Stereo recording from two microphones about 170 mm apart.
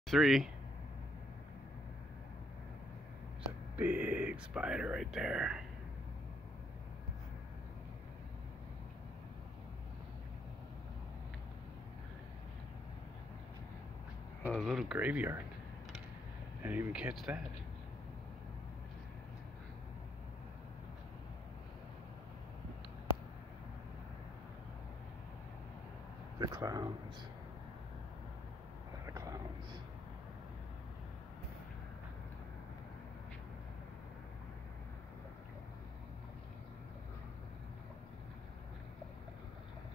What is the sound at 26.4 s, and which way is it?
Speech, 20° right (ahead or behind).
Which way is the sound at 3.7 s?
10° right (ahead or behind).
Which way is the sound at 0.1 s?
Centre (ahead or behind).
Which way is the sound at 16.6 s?
10° right (ahead or behind).